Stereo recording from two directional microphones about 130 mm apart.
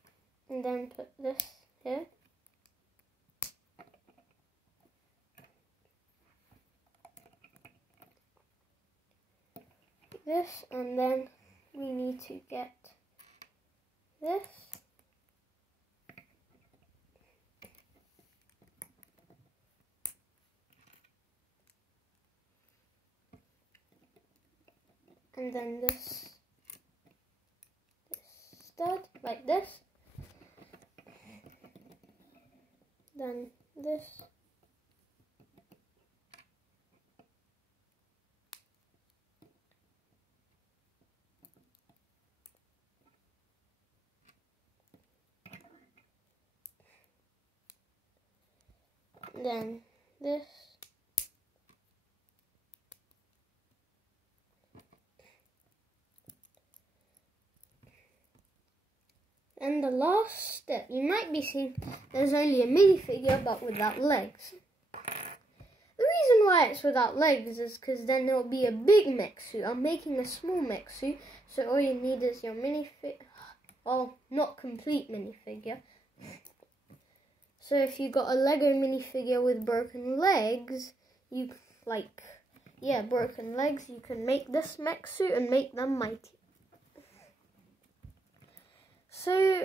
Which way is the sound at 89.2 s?
20° left (ahead or behind).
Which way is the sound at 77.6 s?
30° left (ahead or behind).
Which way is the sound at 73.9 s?
45° left (ahead or behind).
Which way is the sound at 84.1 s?
25° left (ahead or behind).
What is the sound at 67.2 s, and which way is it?
A woman's voice, 25° left (ahead or behind).